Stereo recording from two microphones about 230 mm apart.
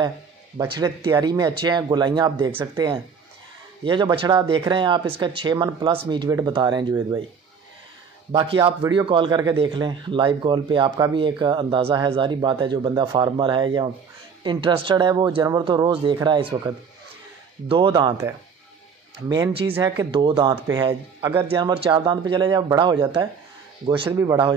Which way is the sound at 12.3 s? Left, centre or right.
Centre.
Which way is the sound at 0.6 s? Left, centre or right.
Centre.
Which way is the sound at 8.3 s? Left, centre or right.
Centre.